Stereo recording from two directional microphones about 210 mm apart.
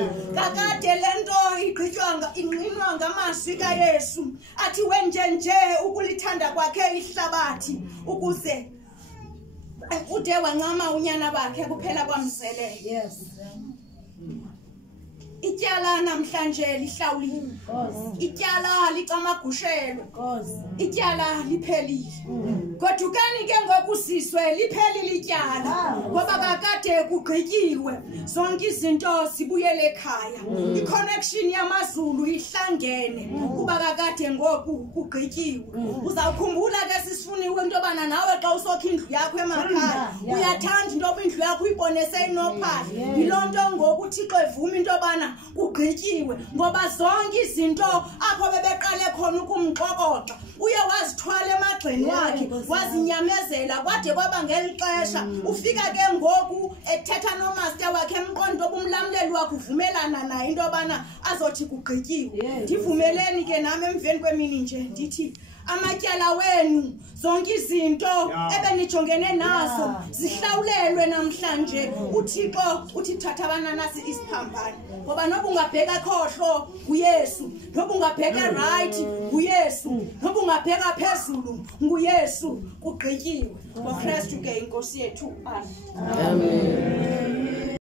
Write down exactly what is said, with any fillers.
kakade lento igqitywa inqinwa ngamasika Yesu athi wenjenje ukulithanda kwakhe ihlabathi ukuze ude wancama unyana bakhe kuphela kwamzele. Yes. Ityala namhlanje lihlawulile. Ityala licamagushelwe. Ityala liphelile. Kodukani ke ngokusiswe liphelile ityala ngoba kakade kugqityiwe zonke izinto sibuyele ekhaya. I-connection yamazulu ihlangene kuba kakade ngoku kugqityiwe. Uzawukhumbula ke sisifuniwe into bana nawe xa usokha indlu yakho emakhaya uyathanda into oba indlu yakho uyibone seyinophahla. Yilonto ngoku uThixo evuma into bana kugqityiwe ngoba zonke izinto apho bebeqale khona ukumxokoxa uye wazithwala emagxeni wakhe wazinyamezela kwade kwaba ngelixesha ufika ke ngoku ethetha nomaster wakhe emqondo obumlamleli wakhe uvumelana naye into bana azothi kugqityiwe. Ndivumeleni ke nami emveni kwemini nje ndithi amatyala wenu zonke izinto ebenijongene nazo zihlawulelwe namhlanje. uThixo uthi thatha abananasi isiphambane ngoba noba ungabheka khohlo uYesu, noba ungabheka right uYesu, noba ungabheka phezulu nguYesu. Kugqityiwe ngoKristu ke inkosi yethu. Amen.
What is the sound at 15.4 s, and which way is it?
A woman's voice, 20° left (ahead or behind).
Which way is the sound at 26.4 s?
15° left (ahead or behind).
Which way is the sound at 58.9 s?
20° left (ahead or behind).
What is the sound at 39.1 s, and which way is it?
A woman's voice, 20° left (ahead or behind).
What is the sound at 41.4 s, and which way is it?
A woman's voice, 20° left (ahead or behind).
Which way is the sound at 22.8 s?
20° left (ahead or behind).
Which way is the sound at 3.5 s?
15° left (ahead or behind).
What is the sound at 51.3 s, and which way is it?
A woman's voice, 20° left (ahead or behind).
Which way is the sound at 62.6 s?
20° left (ahead or behind).